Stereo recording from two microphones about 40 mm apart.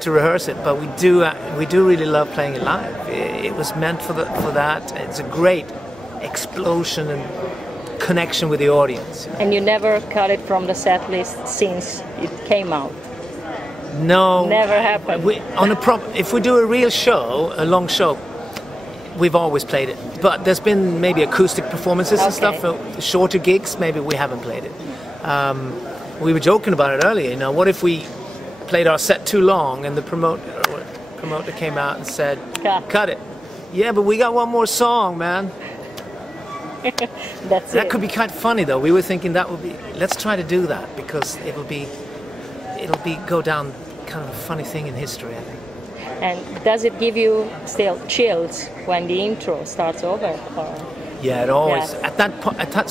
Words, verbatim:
to rehearse it, but we do uh, we do really love playing it live. It, it was meant for the, for that. It's a great explosion and connection with the audience. And you never cut it from the set list since it came out? No, never happened. We, on a prop, if we do a real show, a long show, we've always played it. But there's been maybe acoustic performances okay. and stuff. For shorter gigs, maybe we haven't played it. Um, we were joking about it earlier. You know, what if we played our set too long and the promoter promoter came out and said, cut, cut it. Yeah, but we got one more song, man. That's that it. Could be quite funny though. We were thinking that would be, let's try to do that, because it'll be it'll be go down kind of a funny thing in history, I think. And does it give you still chills when the intro starts over? Or? Yeah, it always yeah. at that po at that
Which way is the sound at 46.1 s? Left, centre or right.
Right.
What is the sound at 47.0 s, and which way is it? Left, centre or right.
A woman's voice, right.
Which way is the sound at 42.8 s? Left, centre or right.
Centre.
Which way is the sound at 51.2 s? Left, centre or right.
Centre.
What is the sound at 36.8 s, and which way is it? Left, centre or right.
A woman's voice, right.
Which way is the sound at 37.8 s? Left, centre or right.
Centre.